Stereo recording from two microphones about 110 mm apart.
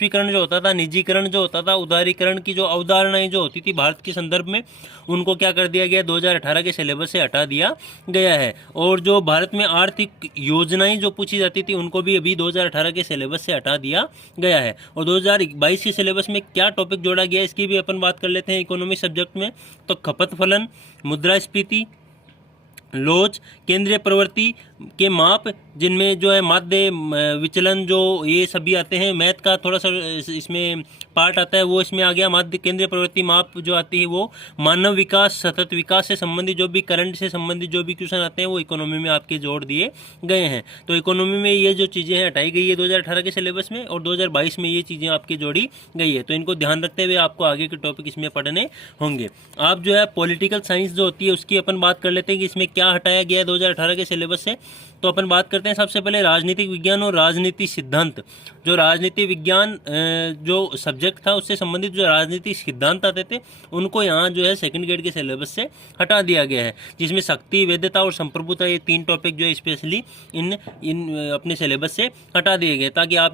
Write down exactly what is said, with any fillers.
वाष्पीकरण जो होता था, निजीकरण जो होता था, उदारीकरण की जो अवधारणाएं जो होती थी भारत के संदर्भ में, उनको क्या कर दिया गया, दो हज़ार अठारह के सिलेबस से हटा दिया गया है। और जो भारत में आर्थिक योजनाएं जो पूछी जाती थी उनको भी अभी दो हज़ार अठारह के सिलेबस से हटा दिया गया है। और दो हज़ार बाईस के सिलेबस में क्या टॉपिक जोड़ा गया इसकी भी अपन बात कर लेते हैं इकोनॉमी सब्जेक्ट में। तो खपत फलन, मुद्रास्फीति, लोच, केंद्रीय प्रवृत्ति के माप जिनमें जो है माध्य विचलन जो ये सभी आते हैं, मैथ का थोड़ा सा इसमें पार्ट आता है वो इसमें आ गया। माध्य केंद्रीय प्रवृत्ति माप जो आती है वो मानव विकास, सतत विकास से संबंधित जो भी करंट से संबंधित जो भी क्वेश्चन आते हैं वो इकोनॉमी में आपके जोड़ दिए गए हैं। तो इकोनॉमी में ये जो चीज़ें हैं हटाई गई है दो हज़ार अठारह के सिलेबस में, और दो हज़ार बाईस में ये चीज़ें आपकी जोड़ी गई है। तो इनको ध्यान रखते हुए आपको आगे के टॉपिक इसमें पढ़ने होंगे। आप जो है पॉलिटिकल साइंस जो होती है उसकी अपन बात कर लेते हैं कि इसमें क्या हटाया गया है दो हज़ार अठारह के सिलेबस से। तो अपन बात करते हैं सबसे पहले राजनीतिक विज्ञान और राजनीति सिद्धांत। जो राजनीति विज्ञान जो सब्जेक्ट था उससे संबंधित जो राजनीतिक सिद्धांत आते थे उनको यहाँ जो है सेकंड ग्रेड के सिलेबस से हटा दिया गया है, जिसमें शक्ति, वैधता और संप्रभुता ये तीन टॉपिक जो है स्पेशली इन इन अपने सिलेबस से हटा दिए गए ताकि आप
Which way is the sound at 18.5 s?
65° left (ahead or behind).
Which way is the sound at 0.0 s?
35° left (ahead or behind).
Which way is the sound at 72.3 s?
45° left (ahead or behind).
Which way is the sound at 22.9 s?
55° left (ahead or behind).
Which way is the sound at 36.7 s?
50° left (ahead or behind).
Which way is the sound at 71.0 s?
55° left (ahead or behind).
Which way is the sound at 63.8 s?
60° left (ahead or behind).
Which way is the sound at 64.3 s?
90° left.